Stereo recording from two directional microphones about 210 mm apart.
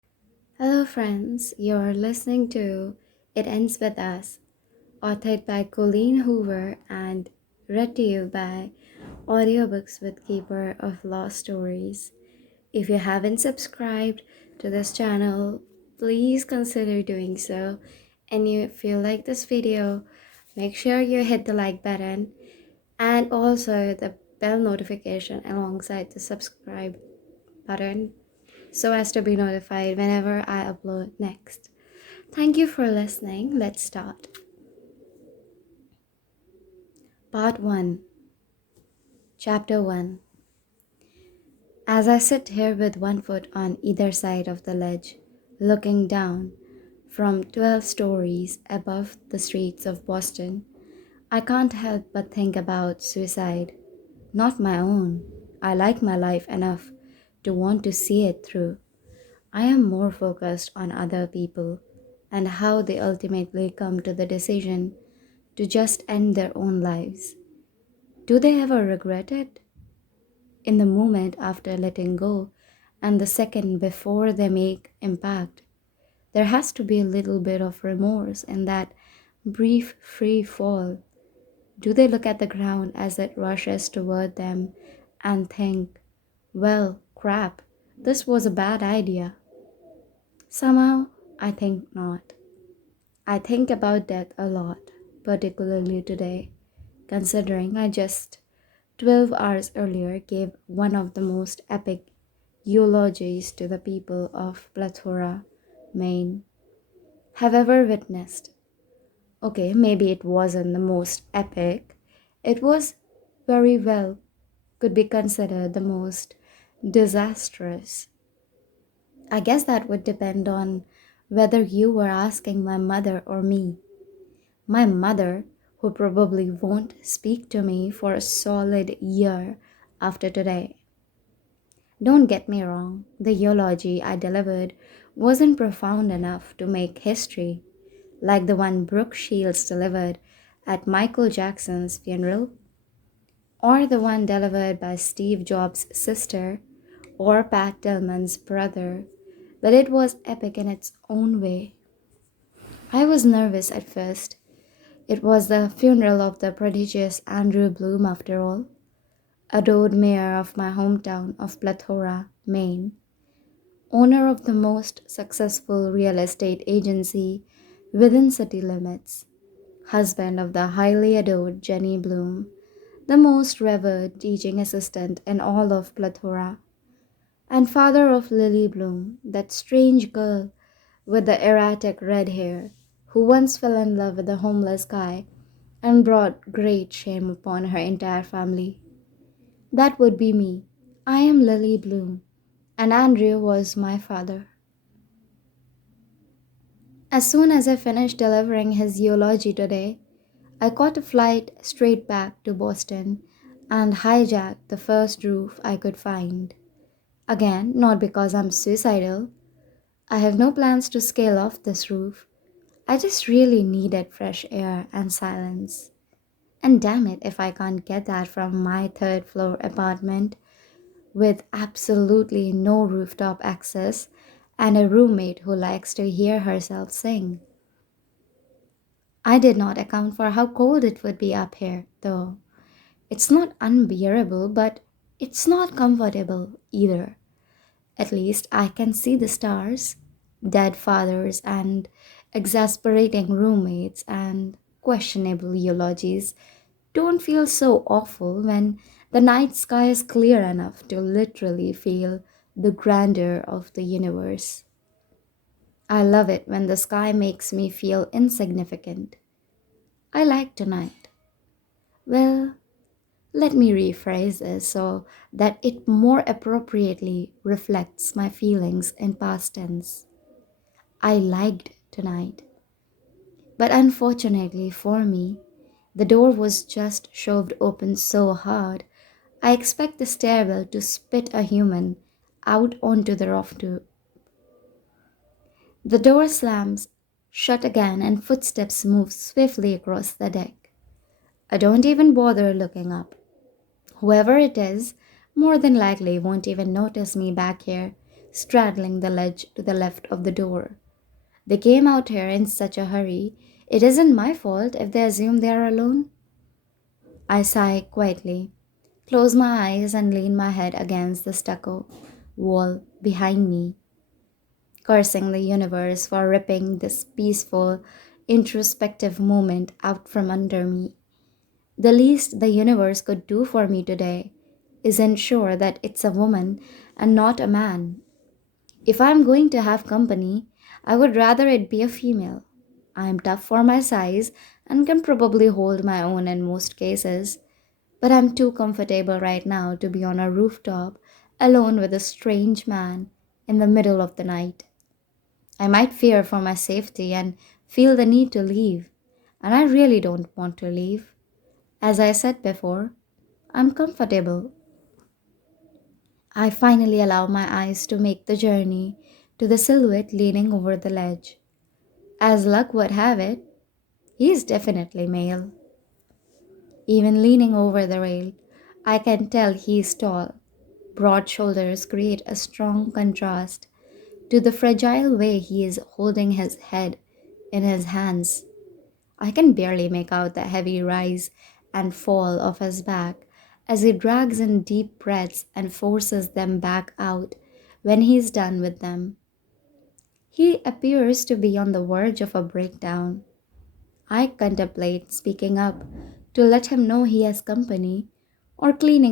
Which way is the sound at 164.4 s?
45° left (ahead or behind).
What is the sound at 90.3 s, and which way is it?
A woman's voice, 45° left (ahead or behind).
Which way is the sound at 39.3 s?
45° left (ahead or behind).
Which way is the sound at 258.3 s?
45° left (ahead or behind).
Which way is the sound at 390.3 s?
45° left (ahead or behind).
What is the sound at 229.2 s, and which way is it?
A woman's voice, 45° left (ahead or behind).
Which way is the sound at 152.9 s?
45° left (ahead or behind).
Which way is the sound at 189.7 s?
45° left (ahead or behind).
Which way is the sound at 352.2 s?
45° left (ahead or behind).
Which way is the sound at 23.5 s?
45° left (ahead or behind).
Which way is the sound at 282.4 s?
45° left (ahead or behind).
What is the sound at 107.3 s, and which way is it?
Speech, 45° left (ahead or behind).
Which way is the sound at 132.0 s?
45° left (ahead or behind).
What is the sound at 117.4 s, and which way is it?
Speech, 45° left (ahead or behind).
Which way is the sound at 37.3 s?
45° left (ahead or behind).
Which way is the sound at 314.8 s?
45° left (ahead or behind).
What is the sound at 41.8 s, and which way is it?
A woman's voice, 45° left (ahead or behind).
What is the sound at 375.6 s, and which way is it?
Speech, 45° left (ahead or behind).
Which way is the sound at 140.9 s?
45° left (ahead or behind).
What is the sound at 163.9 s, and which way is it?
A woman's voice, 45° left (ahead or behind).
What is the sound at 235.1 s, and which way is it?
Speech, 45° left (ahead or behind).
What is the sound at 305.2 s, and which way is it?
Speech, 45° left (ahead or behind).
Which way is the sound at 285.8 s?
45° left (ahead or behind).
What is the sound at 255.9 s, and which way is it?
Speech, 45° left (ahead or behind).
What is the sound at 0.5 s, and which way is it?
Speech, 45° left (ahead or behind).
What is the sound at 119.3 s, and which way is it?
A woman's voice, 45° left (ahead or behind).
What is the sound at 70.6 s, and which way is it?
A woman's voice, 45° left (ahead or behind).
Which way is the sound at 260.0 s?
45° left (ahead or behind).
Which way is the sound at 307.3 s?
45° left (ahead or behind).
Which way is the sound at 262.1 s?
45° left (ahead or behind).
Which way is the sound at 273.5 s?
45° left (ahead or behind).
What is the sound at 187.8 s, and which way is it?
A woman's voice, 45° left (ahead or behind).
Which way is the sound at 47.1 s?
45° left (ahead or behind).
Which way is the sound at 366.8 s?
45° left (ahead or behind).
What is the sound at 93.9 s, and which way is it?
Speech, 45° left (ahead or behind).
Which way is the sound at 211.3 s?
45° left (ahead or behind).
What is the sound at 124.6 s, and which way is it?
A woman's voice, 45° left (ahead or behind).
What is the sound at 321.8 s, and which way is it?
Speech, 45° left (ahead or behind).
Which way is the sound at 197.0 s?
45° left (ahead or behind).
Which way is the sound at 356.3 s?
45° left (ahead or behind).